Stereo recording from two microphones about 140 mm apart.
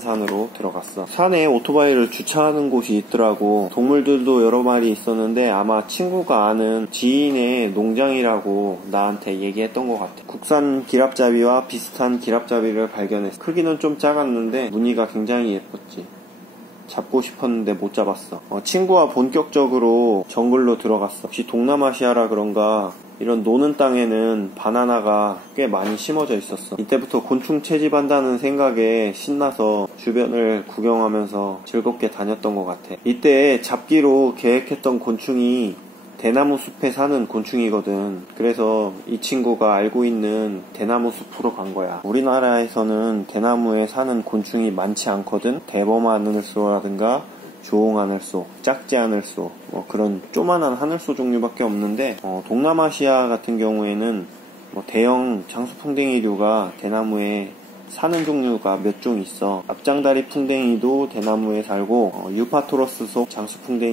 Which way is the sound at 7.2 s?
90° right.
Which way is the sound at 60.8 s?
50° right (ahead or behind).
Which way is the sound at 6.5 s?
35° right (ahead or behind).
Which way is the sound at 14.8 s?
30° right (ahead or behind).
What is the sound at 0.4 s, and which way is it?
Speech, 35° right (ahead or behind).